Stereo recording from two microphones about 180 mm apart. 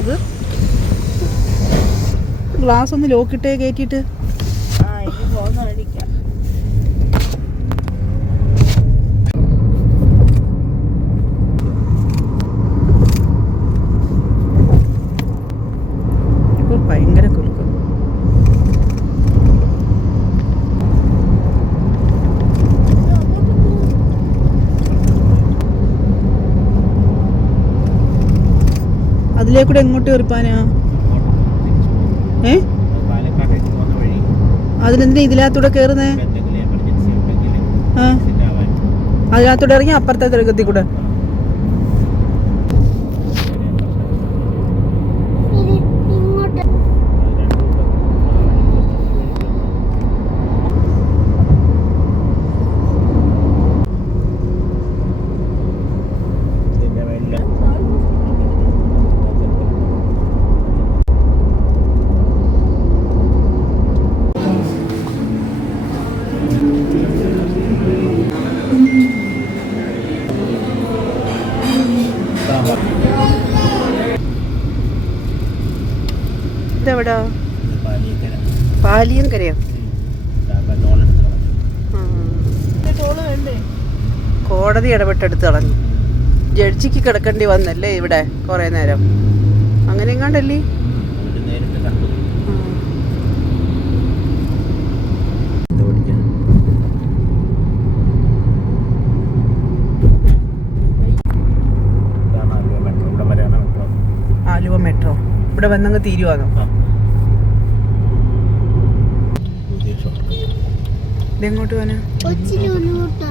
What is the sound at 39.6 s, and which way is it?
Speech, 10° right (ahead or behind).